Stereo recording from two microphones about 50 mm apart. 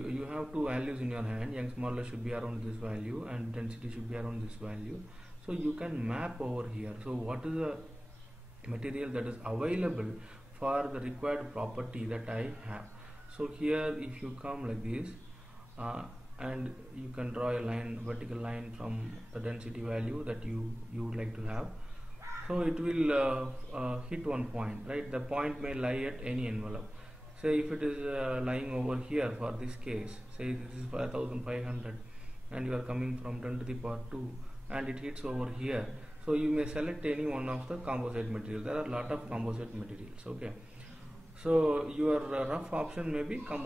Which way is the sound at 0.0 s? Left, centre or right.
Centre.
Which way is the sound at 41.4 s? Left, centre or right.
Centre.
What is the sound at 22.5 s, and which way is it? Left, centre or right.
A man's voice, centre.